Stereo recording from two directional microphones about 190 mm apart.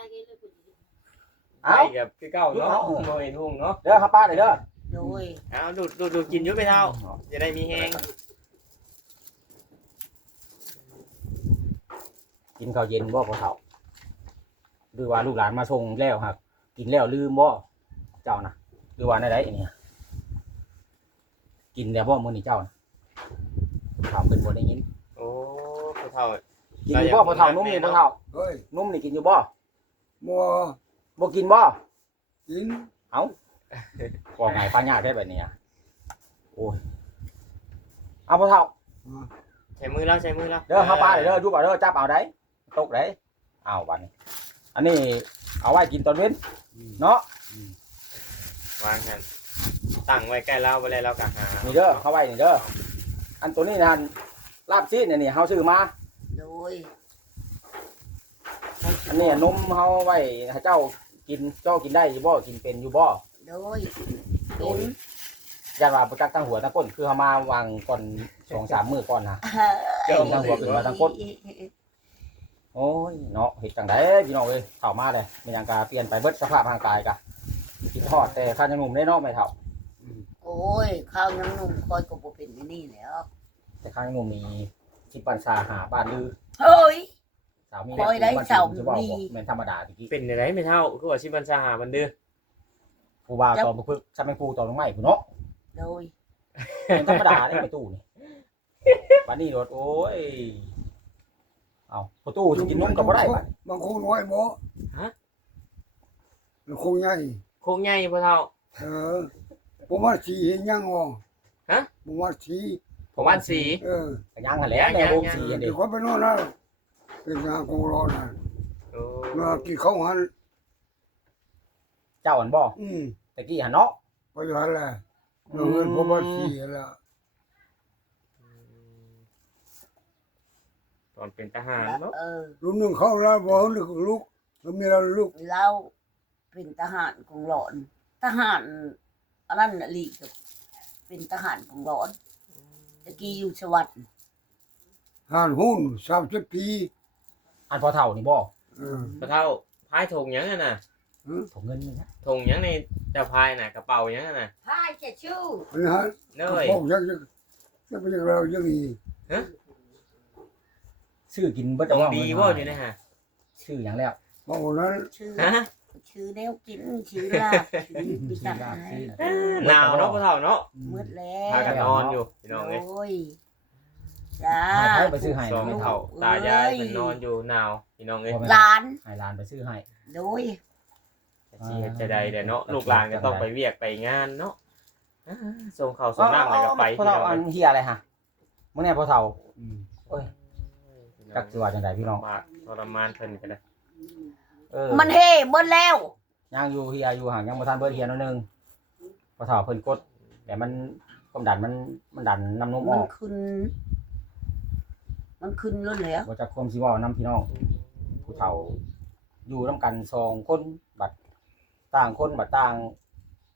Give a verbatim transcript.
เอากับพี่เก้าเนาะโดยทุ่งเนาะเด้อครับป้าเด้อโดยเอาดูดูดูกินยุ่ยไปเท่าจะได้มีแห้งกินข้าวเย็นบ่พอเท่าหรือว่าลูกหลานมาส่งแล้วครับกินแล้วลืมบ่เจ้านะหรือว่าในใดเนี่ยกินแล้วบ่มื้อนี้เจ้านะถามเพิ่นบ่ได้ยินโอ้พอเท่ากินอยู่บ่พอเท่านุ่มนี่พอเท่าเฮ้ยนุ่มนี่กินอยู่บ่บ่บ่กินบ่กินเอ้าบ่ไงปลาหญ้าได้แบบนี้โอ้ยเอาพอเท่าใช้มือแล้วใช้มือแล้วเด้อเฮาปลาเด้ออยู่บ่เด้อจับเอาได้ตกได้อ้าวบัดนี้อันนี้เอาไว้กินตอนเว้นเนาะวางกันตั้งไว้ใกล้เราไปเลยเรากะหานี่เด้อเข้าไว้นี่เด้ออันตัวนี้ท่านลาบซีนเนี่ยนี่เขาซื้อมาโดยอันนี้นมเขาไว้ให้เจ้ากินเจ้ากินได้อยู่บ่กินเป็นอยู่บ่โดยโดยยันว่าประจักษ์ตั้งหัวตั้งก้นคือเขามาวางก่อนสองสามมื้อก่อนนะเจ้าตั้งหัวขึ้นมาตั้งก้นโอ้ยเนาะเห็ดจังไดพี่น้องเอ้ยเข้ามาเลยมีอย่างกาเปลี่ยนไปเบิดสภาพร่างกายกะกินทอดแต่ข้าวยังหนุ่มได้เนาะไม่เท่าโอ้ยข้าวยังหนุ่มคอยก็บ่เป็นนี่แล้วแต่ข้าวยังหนุ่มมีชิปันซาหาบ้านลือเฮ้ยสาวมีคอยได้สาวมีเป็นธรรมดาตะกี้เป็นได้ไม่เท่าคือว่าชิปันซาหามันดื้อผู้บ่าวตอนบ่พึกซับแมงปูตอนลงไม้ผู้เนาะโดยเป็นธรรมดาได้ประตูนี่บัดนี้รถโอ้ยเอาประตูจะกินนมกับบ่ได้ป่ะบางโคน้อยบ่ฮะมันโคใหญ่โคใหญ่พ่อเฒ่าเออบ่ว่าสีเห็นยังบ่ฮะบ่ว่าสีบ่ว่าสีเออก็ยังหั่นแหละแม่บ่สีอันนี้คนไปนอนน่ะเป็นงานโคร้อนน่ะเออมากินข้าวหันเจ้าหั่นบ่อืมตะกี้หั่นเนาะบ่อยู่หั่นแหละเงินบ่ว่าสีล่ะตอนเป็นทหารเนาะลูกหนึ่งเข้าแล้วบ่ลูกลูกแล้วมีเราลูกเราเป็นทหารของหลอนทหารอันนั้นน่ะลีกเป็นทหารของหลอนตะกี้อยู่สวัสดิ์ทหารหุ้นสามสิบปีอันพอเฒ่านี่บ่เออพอเฒ่าพายถงหยังน่ะถงเงินนี่นะถงหยังในเจ้าพายน่ะกระเป๋าหยังน่ะพายจะชู้นี่ฮะเด้อพวกยังจะเป็นเรายังอีฮะชื่อกินบ่ต้องดีบ่อยู่นะฮะชื่อหยังแล้วบ่นั้นชื่อฮะชื่อแนวกินชื่อลาบชื่อพิซซ่าหนาวเนาะพ่อเฒ่าเนาะมืดแล้วพากันนอนอยู่พี่น้องเอ้ยโอ้ยจ้าให้ไปซื้อให้สองเฒ่าตายายเพิ่นนอนอยู่หนาวพี่น้องเอ้ยหลานให้หลานไปซื้อให้โดยสิเฮ็ดจะได้เด้อเนาะลูกหลานก็ต้องไปเวียกไปงานเนาะส่งข้าวส่งน้ำอะไรก็ไปพ่อเฒ่าอันเฮียอะไรฮะมื้อนี้พ่อเฒ่าอืมโอ้ยจักสิว่าจังได๋พี่น้องทรมานเพิ่นก็ได้เออมันเฮ่เบิดแล้วยังอยู่เฮียอยู่ห่างยังบ่ทันเบิดเฮียน้อยนึงพอเฒ่าเพิ่นกดแต่มันความดันมันมันดันน้ำนมออกมันขึ้นมันขึ้นล้นแล้วบ่จักความสิเว้านำพี่น้องผู้เฒ่าอยู่นำกันสองคนบัดต่างคนบัดต่าง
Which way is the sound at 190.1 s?
25° right (ahead or behind).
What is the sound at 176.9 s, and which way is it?
Speech, 40° left (ahead or behind).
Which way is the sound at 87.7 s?
25° right (ahead or behind).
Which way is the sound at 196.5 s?
25° right (ahead or behind).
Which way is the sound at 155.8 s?
30° left (ahead or behind).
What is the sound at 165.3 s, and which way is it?
Speech, 45° left (ahead or behind).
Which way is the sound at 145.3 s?
25° left (ahead or behind).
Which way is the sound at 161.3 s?
25° right (ahead or behind).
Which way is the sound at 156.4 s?
45° left (ahead or behind).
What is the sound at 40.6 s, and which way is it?
Speech, 20° right (ahead or behind).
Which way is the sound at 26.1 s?
45° left (ahead or behind).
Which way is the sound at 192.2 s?
30° left (ahead or behind).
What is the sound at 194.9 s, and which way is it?
Speech, centre (ahead or behind).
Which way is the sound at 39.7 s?
40° left (ahead or behind).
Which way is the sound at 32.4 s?
25° left (ahead or behind).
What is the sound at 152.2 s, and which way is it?
Speech, 45° left (ahead or behind).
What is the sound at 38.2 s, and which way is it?
Speech, 25° right (ahead or behind).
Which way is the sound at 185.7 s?
35° left (ahead or behind).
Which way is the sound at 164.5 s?
30° left (ahead or behind).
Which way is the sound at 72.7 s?
25° right (ahead or behind).